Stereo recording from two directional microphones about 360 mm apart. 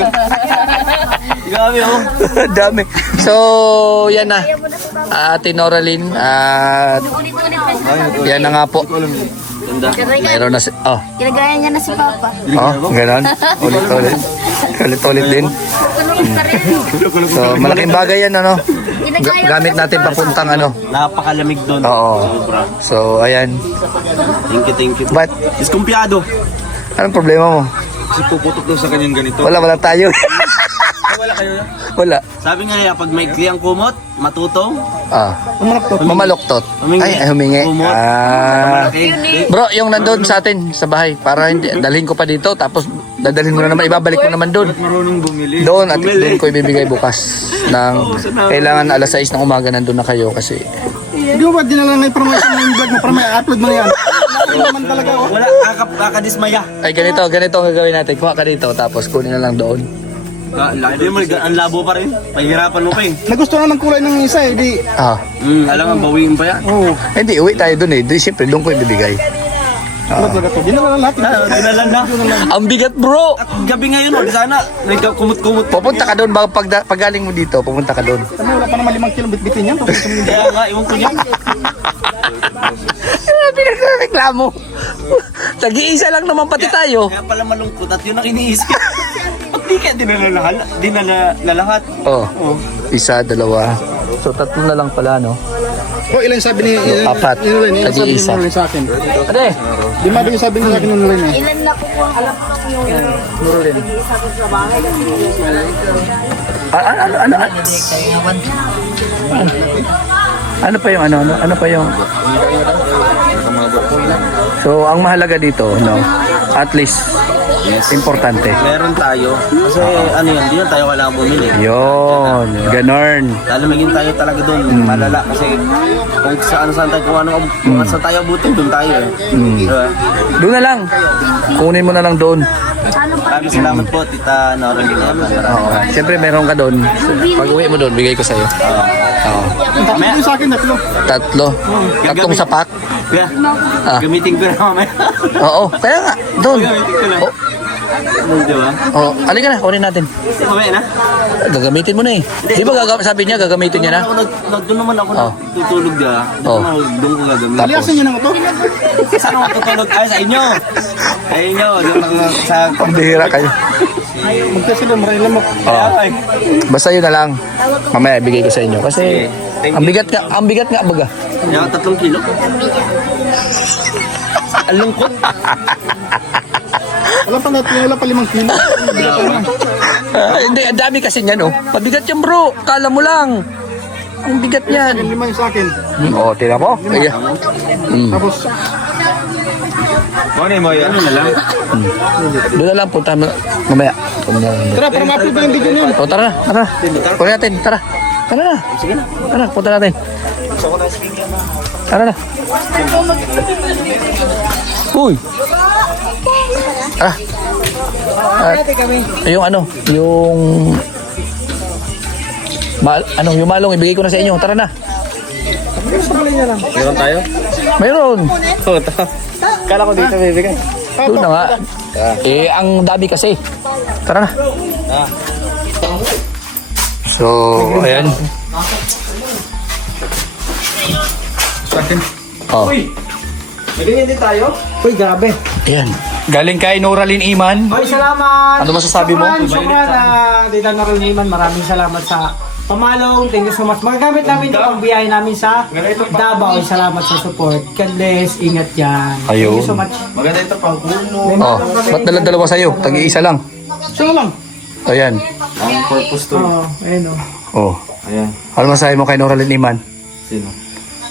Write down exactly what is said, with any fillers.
Grabe oh. Dami. So, yan na. Ate Noraline. At uh, yan na nga po. Mayroon na si... Oh. Ginagaya niya na si Papa. Oh, gano'n. Ulit-ulit. Ulit-ulit din. So, malaking bagay yan, ano? G- gamit natin papuntang, ano? Napakalamig doon. Oo. So, ayan. Thank you, thank you. But, diskumpiyado. Anong problema mo? Kasi puputok daw sa kanyang ganito. Wala, wala tayo. Wala kayo na? Wala. Sabi nga ya, pag may kliyang kumot, matutong. Ah. Mamaluktot. Mamaluktot. Ay, ay, humingi. Kumot. Ah. Bro, yung nandun sa atin, sa bahay, para hindi, dalhin ko pa dito, tapos dadalhin mo na naman, ibabalik mo naman doon. Marunong bumili. Doon, at doon ko ibibigay bukas. Ng, kailangan alas sais ng umaga nandun na kayo kasi. Hindi mo ba dinalang na i-promotion ng vlog mo para may upload mo na yan? Naman talaga, oh. Wala, kakadismaya. Ay, ganito, ganito ang gagawin natin. Kuha ka dito, tapos kunin na lang doon. Hindi mo, ang labo pa rin. Pahirapan mo pa eh. Nagustuhan ng kulay ng isa eh, di. Ah. Hmm, alam nga, bawiin pa yan. Oo. Hindi, uwi tayo dun eh. Di, siyempre, doon ko ibibigay. Ah. Dinalan lahat. Dinalan na. Ang bigat bro. At gabi ngayon, oh, di sana, kumut-kumut. Pupunta ka doon, pag, pag galing mo dito, pupunta ka doon. Wala pa naman limang kilo bit-bitin yan. Kaya nga, iwan ko niya. Pinagreklamo. Tag-iisa lang naman pati tayo. Kaya pala malungkot at yun ang iniisip. Hindi kaya dinala lahat. Dinala lahat. Oh. oh. Isa, dalawa. So tatlo na lang pala, no? Oh, ilan sabi ni... Ilan, apat. Ilan, ilan sabi isa. Ni sa akin? Ade! Di ba yung sabi ni sa akin ng Noraline eh? Ilan na po po ang alam ko yung... Noraline. Isa ko sa bahay. Ano? Ano? Ano? Ano pa yung ano? Ano, ano pa yung... So, ang mahalaga dito, no? At least, yes. Importante. Meron tayo. Kasi uh-huh. ano yan, di yan tayo kailangan bumili. Yun, ganon. Lalamigin tayo talaga doon, mm. malala. Kasi kung saan saan tayo, kung ano, kung mm. saan tayo abutin, doon tayo eh. Mm. Diba? Doon na lang. Kunin mo na lang doon. Maraming salamat po, Tita Noraline. Oo. Siyempre, meron ka doon. Pag uwi mo doon, bigay ko sa'yo. Oo. Oo. Tatlo sa akin, tatlo. Tatlo? Tatlong sapak? Yeah. Ah. Gamitin ko na mamaya. Oo, kaya nga, doon. Gamitin ko na. Oh. Diba? Oh, alin ka na, kunin natin. Mamaya na? Gagamitin mo na eh. Di ba gagam- sabi niya, gagamitin niya na? Doon naman ako oh. tutulog niya. Doon oh. doon ko gagamitin. Aliasin niyo na ito? Saan ako tutulog? Ay, sa inyo. Sa inyo. Sa... Pambihira kayo. Magkasi doon, maraming lamok. Oh. Basta yun na lang. Mamaya, ibigay ko sa inyo. Kasi, ang bigat nga, ang bigat nga baga. Yan, tatlong kilo. Ang lungkot. Wala pa natin, wala pa limang kilo. uh, hindi, ang dami kasi niyan, oh. Pabigat yan, bro. Kala mo lang. Ang bigat niyan. Lima yung sa akin. Hmm, oh, tira mo. Yeah. Hmm. Tapos, ano mo yan? Ano na lang? Hmm. Doon na lang, punta mo. Mamaya. Tara, para ma-upload na yung video niyan. Oh, tara na, tara. Kunin natin, tara. Tara na. Sige na. Tara, punta natin. Tara na. Uy. Ah. Uh, yung ano, yung mal, ano, yung malong ibigay ko na sa inyo. Tara na. Meron tayo? Meron. Kala ko dito bibigay. Doon na nga. Eh, ang dami kasi. Tara na. So, ayan. Oh. Uy. Nagingin din tayo? Uy, grabe. Ayan. Galing kay Noraline Iman. Uy, salamat. Ano masasabi mo? Syukran, uh, Tita Noraline Iman. Maraming salamat sa pamalong. Thank you so much. Magagamit namin ito pang biyahe namin sa Davao. Salamat sa support. God bless. Ingat yan. Ayun. Thank you so much. Maganda ito pang kuno. Oh, ba't dala-dalawa sa'yo? Tag-iisa lang. Sino lang? Ayan. Ang purpose to. Oh, ayan o. Oh. Ayan. Ano masasabi mo kay Noraline Iman? Sino?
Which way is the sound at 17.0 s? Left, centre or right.
Left.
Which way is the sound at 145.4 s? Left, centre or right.
Centre.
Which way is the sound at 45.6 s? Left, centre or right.
Centre.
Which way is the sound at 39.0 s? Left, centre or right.
Left.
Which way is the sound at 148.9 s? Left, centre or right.
Centre.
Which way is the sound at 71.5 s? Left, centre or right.
Centre.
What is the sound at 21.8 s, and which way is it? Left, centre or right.
Speech, centre.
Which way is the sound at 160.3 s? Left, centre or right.
Centre.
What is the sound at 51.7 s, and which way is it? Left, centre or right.
Speech, centre.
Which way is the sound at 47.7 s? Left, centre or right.
Centre.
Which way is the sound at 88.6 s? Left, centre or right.
Centre.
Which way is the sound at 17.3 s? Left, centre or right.
Centre.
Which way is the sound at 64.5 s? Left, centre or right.
Centre.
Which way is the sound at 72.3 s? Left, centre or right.
Centre.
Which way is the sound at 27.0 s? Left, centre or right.
Centre.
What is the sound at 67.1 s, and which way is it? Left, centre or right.
Speech, centre.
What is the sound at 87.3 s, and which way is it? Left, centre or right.
Speech, left.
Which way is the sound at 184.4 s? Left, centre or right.
Centre.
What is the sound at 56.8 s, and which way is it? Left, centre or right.
Speech, centre.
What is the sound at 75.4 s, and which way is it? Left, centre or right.
Speech, centre.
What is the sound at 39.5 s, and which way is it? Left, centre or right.
Speech, centre.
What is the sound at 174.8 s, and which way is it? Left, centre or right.
Speech, centre.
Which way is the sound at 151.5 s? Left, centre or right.
Centre.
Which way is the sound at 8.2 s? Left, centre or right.
Centre.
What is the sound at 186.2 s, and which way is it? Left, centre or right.
Speech, centre.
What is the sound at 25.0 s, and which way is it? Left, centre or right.
Speech, centre.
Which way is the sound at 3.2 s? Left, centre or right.
Centre.